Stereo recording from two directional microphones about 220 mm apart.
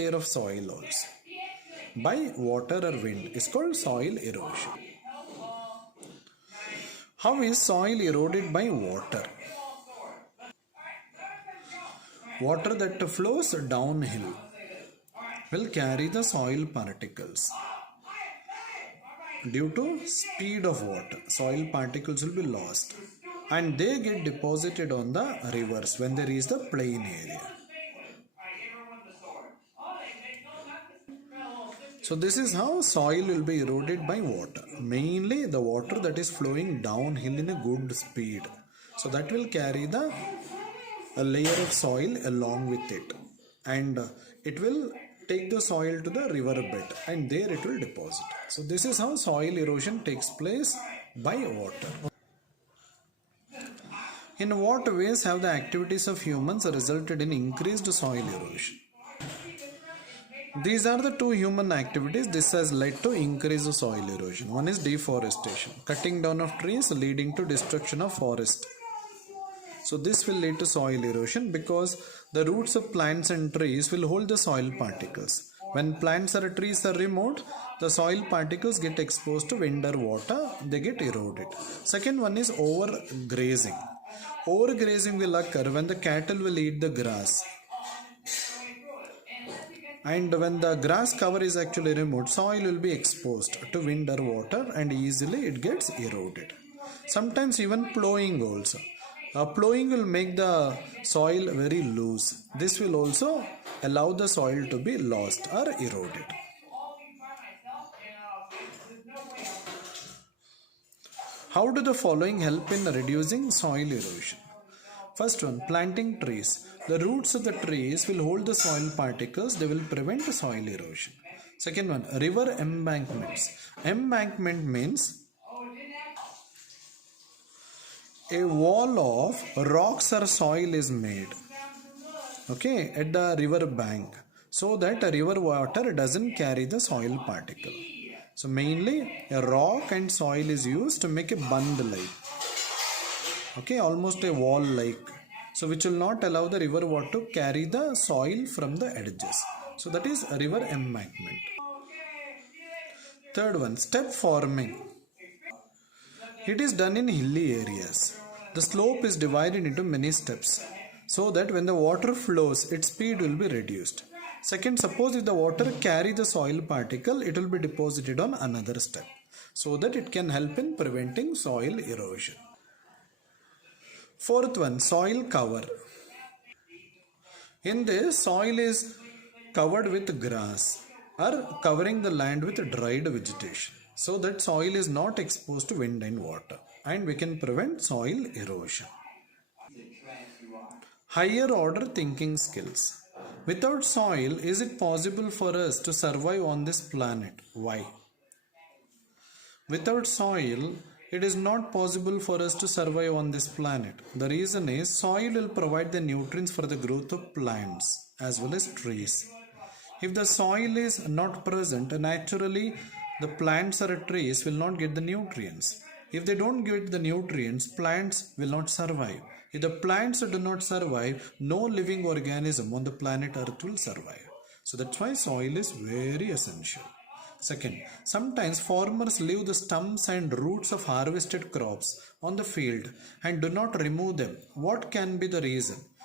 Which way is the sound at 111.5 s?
55° right (ahead or behind).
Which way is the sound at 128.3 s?
55° right (ahead or behind).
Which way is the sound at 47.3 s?
55° right (ahead or behind).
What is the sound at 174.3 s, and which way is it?
Speech, 55° right (ahead or behind).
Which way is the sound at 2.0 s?
55° right (ahead or behind).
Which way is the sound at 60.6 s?
55° right (ahead or behind).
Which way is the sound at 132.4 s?
55° right (ahead or behind).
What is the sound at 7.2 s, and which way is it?
Speech, 55° right (ahead or behind).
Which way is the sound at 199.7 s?
55° right (ahead or behind).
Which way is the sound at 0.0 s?
55° right (ahead or behind).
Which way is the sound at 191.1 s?
55° right (ahead or behind).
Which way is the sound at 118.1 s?
55° right (ahead or behind).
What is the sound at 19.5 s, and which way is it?
Speech, 55° right (ahead or behind).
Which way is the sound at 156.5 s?
55° right (ahead or behind).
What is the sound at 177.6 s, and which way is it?
Speech, 55° right (ahead or behind).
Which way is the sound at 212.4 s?
55° right (ahead or behind).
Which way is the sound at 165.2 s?
55° right (ahead or behind).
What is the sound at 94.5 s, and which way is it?
A man's voice, 55° right (ahead or behind).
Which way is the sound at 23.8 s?
55° right (ahead or behind).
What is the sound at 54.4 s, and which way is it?
Speech, 55° right (ahead or behind).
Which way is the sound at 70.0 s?
55° right (ahead or behind).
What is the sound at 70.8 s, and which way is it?
Speech, 55° right (ahead or behind).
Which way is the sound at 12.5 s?
55° right (ahead or behind).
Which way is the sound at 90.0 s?
55° right (ahead or behind).